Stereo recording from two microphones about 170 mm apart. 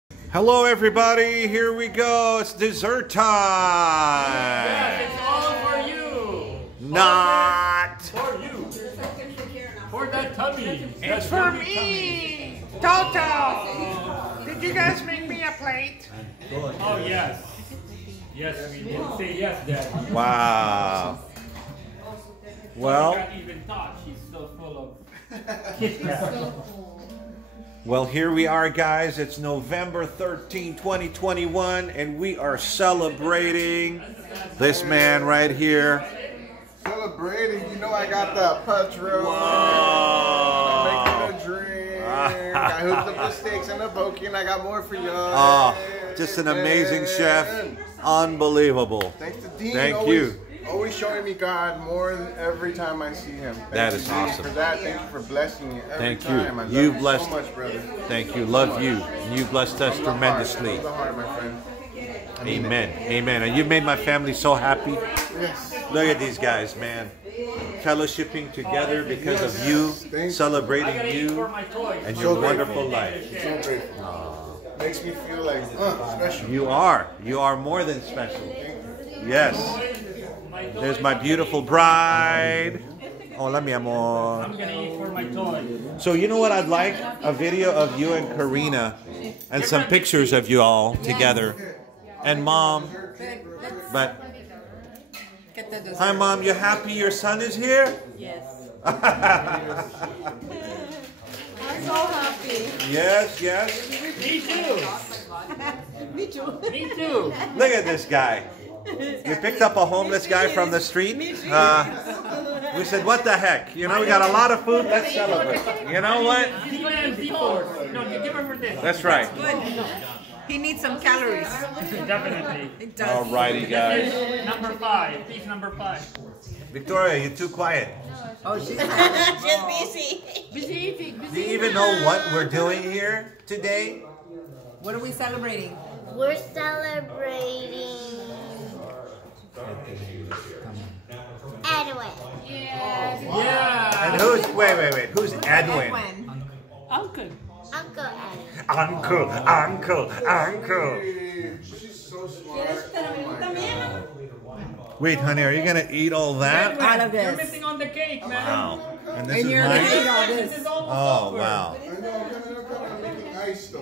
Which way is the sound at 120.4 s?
55° right (ahead or behind).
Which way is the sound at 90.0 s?
45° right (ahead or behind).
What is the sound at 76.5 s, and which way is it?
A man's voice, 10° right (ahead or behind).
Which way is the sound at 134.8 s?
25° right (ahead or behind).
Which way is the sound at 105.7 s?
20° right (ahead or behind).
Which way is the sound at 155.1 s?
20° right (ahead or behind).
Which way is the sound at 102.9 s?
20° right (ahead or behind).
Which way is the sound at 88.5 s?
20° right (ahead or behind).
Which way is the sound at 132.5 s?
10° right (ahead or behind).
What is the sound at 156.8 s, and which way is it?
A man's voice, 45° right (ahead or behind).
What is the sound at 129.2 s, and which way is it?
Speech, 70° right (ahead or behind).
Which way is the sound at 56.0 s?
15° right (ahead or behind).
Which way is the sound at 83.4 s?
20° right (ahead or behind).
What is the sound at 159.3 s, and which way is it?
Speech, 40° right (ahead or behind).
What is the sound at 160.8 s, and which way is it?
Speech, 25° right (ahead or behind).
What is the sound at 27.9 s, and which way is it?
A man's voice, 5° right (ahead or behind).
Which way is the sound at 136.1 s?
Centre (ahead or behind).